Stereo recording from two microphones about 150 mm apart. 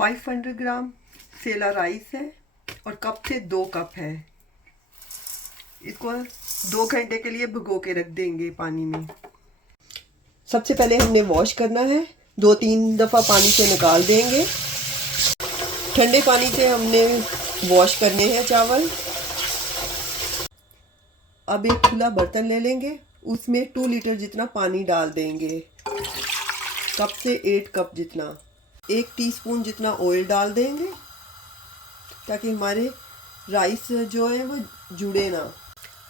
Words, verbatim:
पाँच सौ ग्राम सेला राइस है और कप से दो कप है। इसको दो घंटे के लिए भिगो के रख देंगे पानी में। सबसे पहले हमने वॉश करना है, दो तीन दफ़ा पानी से निकाल देंगे। ठंडे पानी से हमने वॉश करने हैं चावल। अब एक खुला बर्तन ले लेंगे, उसमें टू लीटर जितना पानी डाल देंगे, कप से एट कप जितना। एक टीस्पून जितना ऑयल डाल देंगे ताकि हमारे राइस जो है वो जुड़े ना।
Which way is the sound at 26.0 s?
5° left (ahead or behind).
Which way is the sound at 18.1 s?
45° right (ahead or behind).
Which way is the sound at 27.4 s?
60° right (ahead or behind).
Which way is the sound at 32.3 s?
55° left (ahead or behind).